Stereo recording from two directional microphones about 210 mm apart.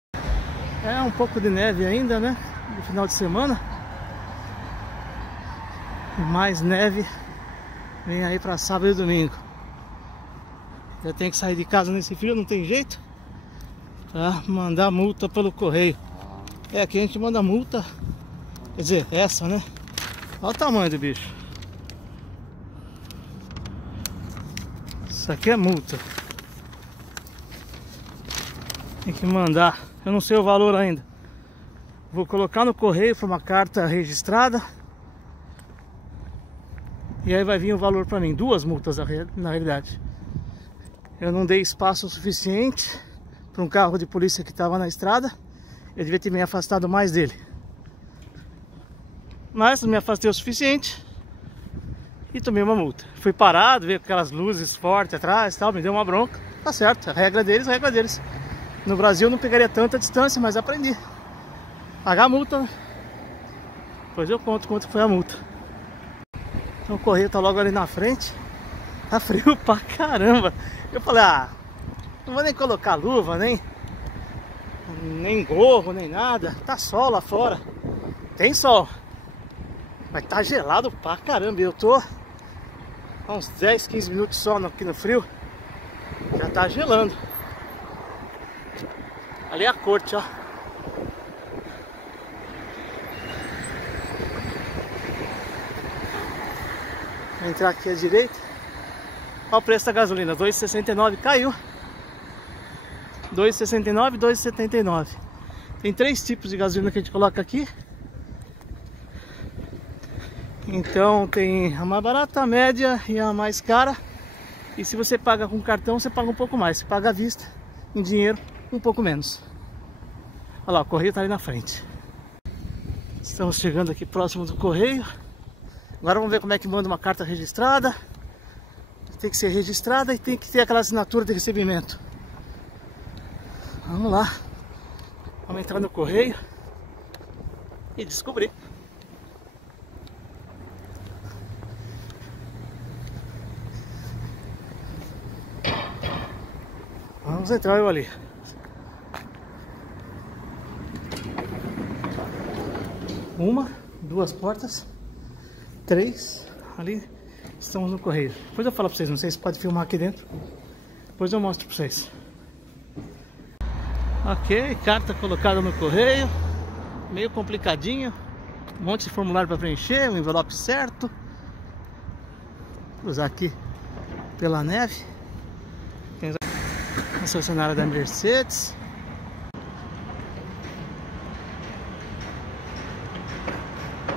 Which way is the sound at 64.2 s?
10° left (ahead or behind).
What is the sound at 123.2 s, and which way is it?
Speech, 10° left (ahead or behind).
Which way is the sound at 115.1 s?
10° left (ahead or behind).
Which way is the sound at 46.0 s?
15° left (ahead or behind).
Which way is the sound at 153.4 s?
5° left (ahead or behind).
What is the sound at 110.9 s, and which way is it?
Speech, 10° left (ahead or behind).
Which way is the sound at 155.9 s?
20° left (ahead or behind).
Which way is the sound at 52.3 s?
5° left (ahead or behind).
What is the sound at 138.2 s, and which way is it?
Speech, 10° left (ahead or behind).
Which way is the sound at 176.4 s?
50° left (ahead or behind).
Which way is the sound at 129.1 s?
15° left (ahead or behind).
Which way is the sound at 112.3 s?
5° left (ahead or behind).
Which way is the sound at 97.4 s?
15° left (ahead or behind).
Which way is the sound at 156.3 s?
5° left (ahead or behind).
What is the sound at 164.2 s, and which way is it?
Speech, 5° left (ahead or behind).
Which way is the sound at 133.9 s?
15° left (ahead or behind).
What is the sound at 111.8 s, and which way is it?
Speech, 25° left (ahead or behind).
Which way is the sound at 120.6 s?
10° left (ahead or behind).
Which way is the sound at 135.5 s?
10° left (ahead or behind).